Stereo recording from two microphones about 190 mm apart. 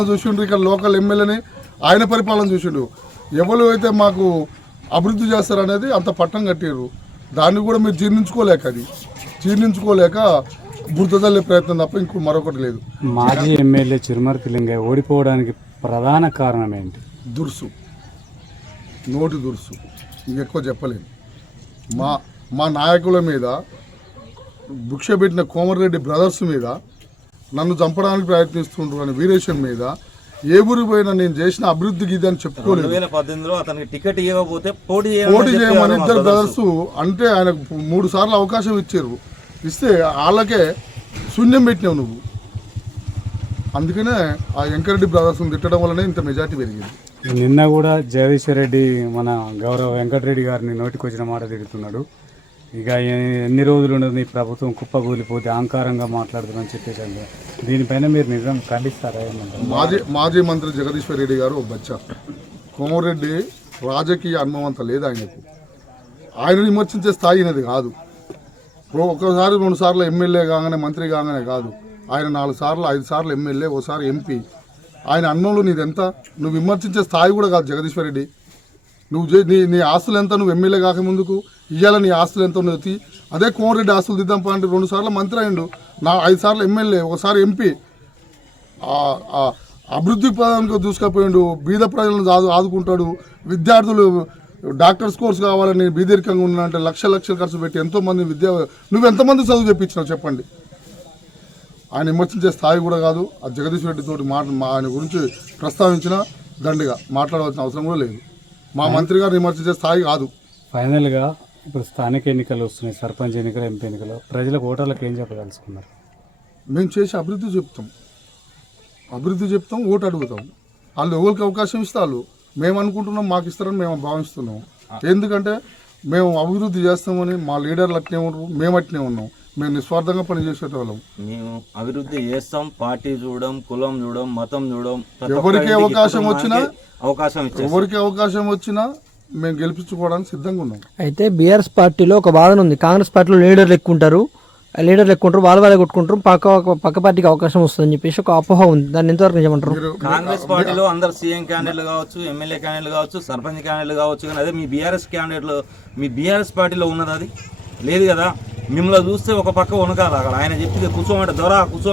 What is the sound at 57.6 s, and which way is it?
A man's voice, 15° right (ahead or behind).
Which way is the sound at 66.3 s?
Centre (ahead or behind).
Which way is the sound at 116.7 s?
Centre (ahead or behind).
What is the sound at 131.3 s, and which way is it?
Speech, 15° right (ahead or behind).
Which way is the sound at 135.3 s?
Centre (ahead or behind).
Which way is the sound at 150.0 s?
15° right (ahead or behind).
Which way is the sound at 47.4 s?
20° right (ahead or behind).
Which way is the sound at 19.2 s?
Centre (ahead or behind).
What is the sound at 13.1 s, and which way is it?
Speech, 20° right (ahead or behind).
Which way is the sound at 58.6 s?
25° right (ahead or behind).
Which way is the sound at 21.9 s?
Centre (ahead or behind).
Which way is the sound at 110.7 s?
25° right (ahead or behind).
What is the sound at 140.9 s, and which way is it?
Speech, 10° right (ahead or behind).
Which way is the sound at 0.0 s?
Centre (ahead or behind).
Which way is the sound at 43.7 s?
Centre (ahead or behind).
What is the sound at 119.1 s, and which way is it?
Speech, centre (ahead or behind).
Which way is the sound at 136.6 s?
15° right (ahead or behind).